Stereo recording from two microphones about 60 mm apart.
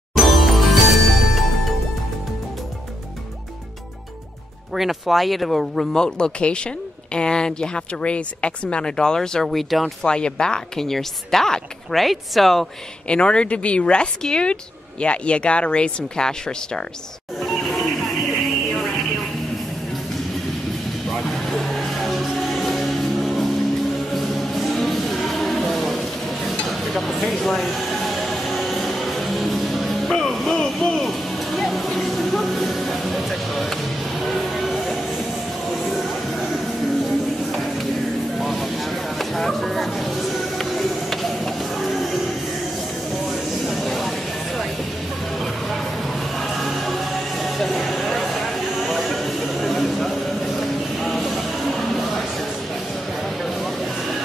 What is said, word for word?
We're going to fly you to a remote location, and you have to raise X amount of dollars or we don't fly you back, and you're stuck, right? So in order to be rescued, yeah, you got to raise some cash for stars. Pick up the pace line. Move, move, move! That's excellent.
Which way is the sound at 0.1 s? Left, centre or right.
Centre.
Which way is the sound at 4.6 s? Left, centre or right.
Centre.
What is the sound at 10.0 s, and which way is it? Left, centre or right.
Speech, centre.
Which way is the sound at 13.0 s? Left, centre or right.
Centre.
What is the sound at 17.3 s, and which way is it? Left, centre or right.
Music, centre.